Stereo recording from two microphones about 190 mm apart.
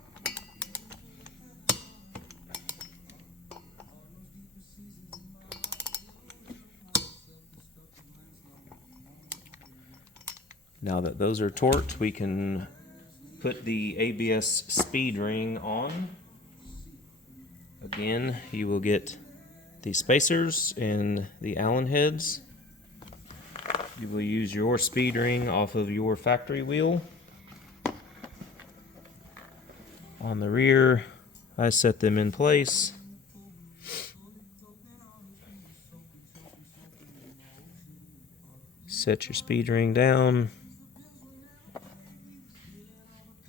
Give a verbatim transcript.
Now that those are torqued, we can put the A B S speed ring on. Again, you will get the spacers and the Allen heads. You will use your speed ring off of your factory wheel. On the rear, I set them in place. Set your speed ring down.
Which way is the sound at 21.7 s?
50° left (ahead or behind).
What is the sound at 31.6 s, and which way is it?
Speech, 40° left (ahead or behind).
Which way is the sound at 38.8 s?
50° left (ahead or behind).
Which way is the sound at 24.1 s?
65° left (ahead or behind).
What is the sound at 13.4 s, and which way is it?
Speech, 55° left (ahead or behind).